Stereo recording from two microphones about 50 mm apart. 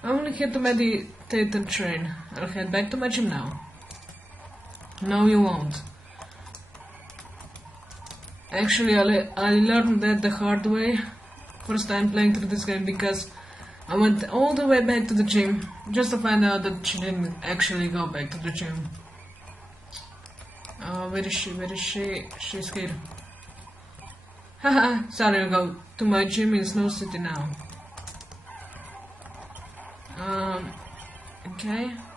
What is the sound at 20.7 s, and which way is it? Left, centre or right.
A woman's voice, centre.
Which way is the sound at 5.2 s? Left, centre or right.
Right.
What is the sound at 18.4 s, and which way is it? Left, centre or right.
A woman's voice, centre.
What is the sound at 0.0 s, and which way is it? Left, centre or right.
A man's voice, right.